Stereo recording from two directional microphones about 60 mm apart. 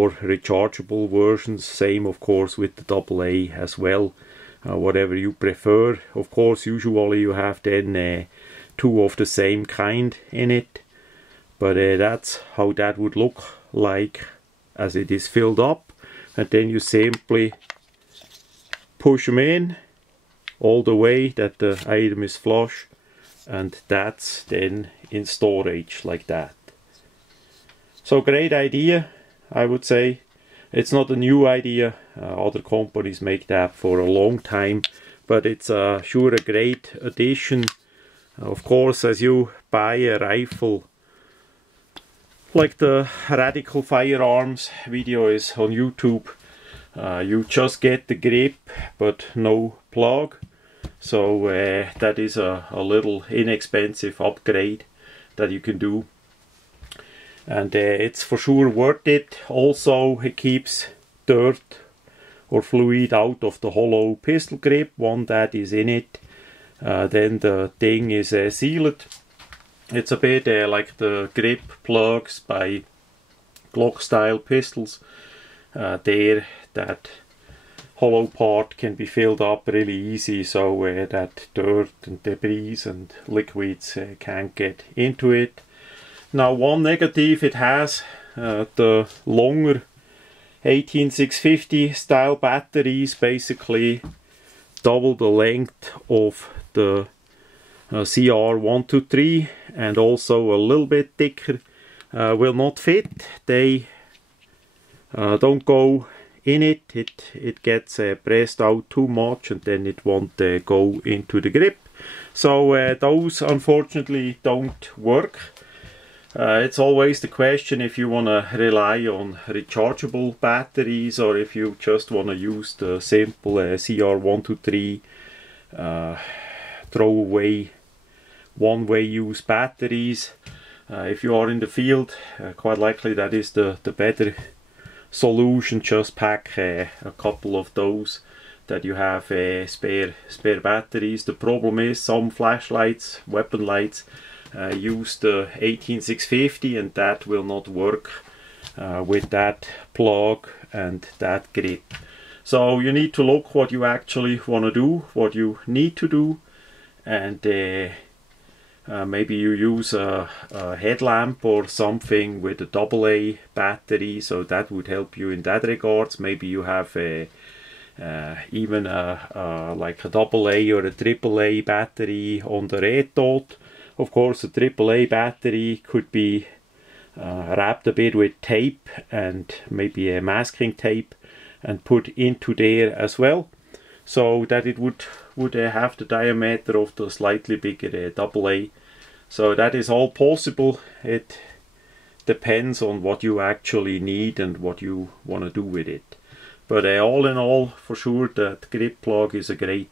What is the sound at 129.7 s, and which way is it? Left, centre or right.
Speech, right.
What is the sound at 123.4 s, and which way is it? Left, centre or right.
Speech, right.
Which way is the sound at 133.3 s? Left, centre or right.
Centre.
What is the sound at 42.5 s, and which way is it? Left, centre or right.
Speech, right.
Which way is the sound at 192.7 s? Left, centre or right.
Right.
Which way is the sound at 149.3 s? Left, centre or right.
Right.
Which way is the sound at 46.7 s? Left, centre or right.
Centre.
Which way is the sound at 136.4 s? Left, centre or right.
Right.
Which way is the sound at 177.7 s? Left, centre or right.
Right.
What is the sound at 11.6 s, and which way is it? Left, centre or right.
Speech, right.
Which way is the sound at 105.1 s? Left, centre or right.
Right.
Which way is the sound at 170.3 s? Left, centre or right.
Right.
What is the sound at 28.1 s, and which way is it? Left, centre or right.
A man's voice, right.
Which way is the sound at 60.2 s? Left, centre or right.
Right.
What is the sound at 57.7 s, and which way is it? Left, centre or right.
Speech, right.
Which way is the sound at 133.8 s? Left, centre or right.
Right.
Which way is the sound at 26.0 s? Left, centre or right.
Right.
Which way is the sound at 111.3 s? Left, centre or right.
Right.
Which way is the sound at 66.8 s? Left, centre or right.
Right.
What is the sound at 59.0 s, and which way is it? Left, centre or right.
Speech, centre.